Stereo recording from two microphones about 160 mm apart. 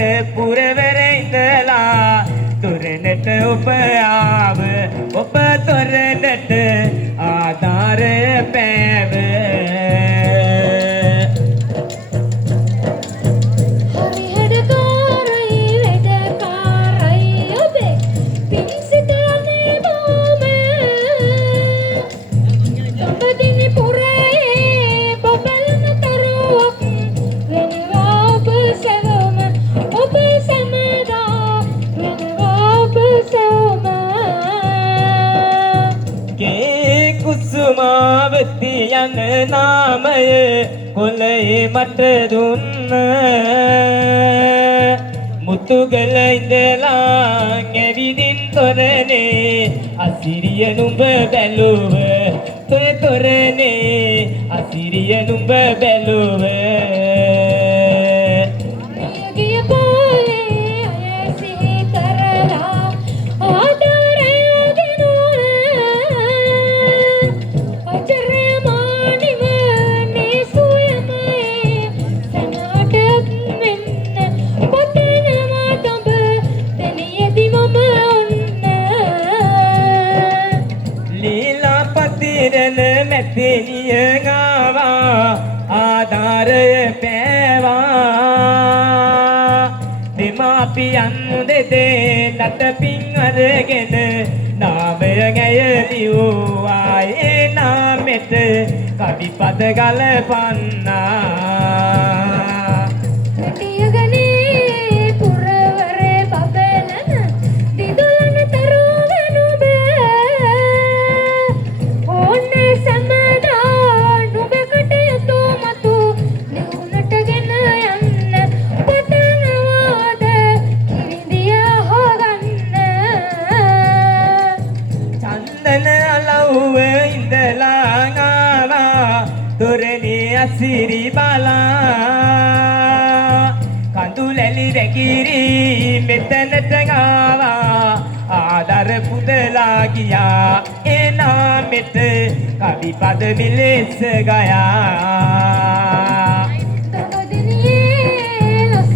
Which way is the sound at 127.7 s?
60° right (ahead or behind).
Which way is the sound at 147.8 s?
60° right (ahead or behind).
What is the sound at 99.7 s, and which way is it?
Music, 55° right (ahead or behind).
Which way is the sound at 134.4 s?
20° right (ahead or behind).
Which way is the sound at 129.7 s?
70° right (ahead or behind).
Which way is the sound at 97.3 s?
50° right (ahead or behind).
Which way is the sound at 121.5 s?
55° right (ahead or behind).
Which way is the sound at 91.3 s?
20° right (ahead or behind).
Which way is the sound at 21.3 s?
30° right (ahead or behind).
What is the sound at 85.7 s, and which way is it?
Music, 50° right (ahead or behind).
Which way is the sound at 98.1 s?
60° right (ahead or behind).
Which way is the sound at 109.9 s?
55° right (ahead or behind).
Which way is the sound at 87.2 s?
50° right (ahead or behind).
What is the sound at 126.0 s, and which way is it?
Music, 60° right (ahead or behind).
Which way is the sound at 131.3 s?
55° right (ahead or behind).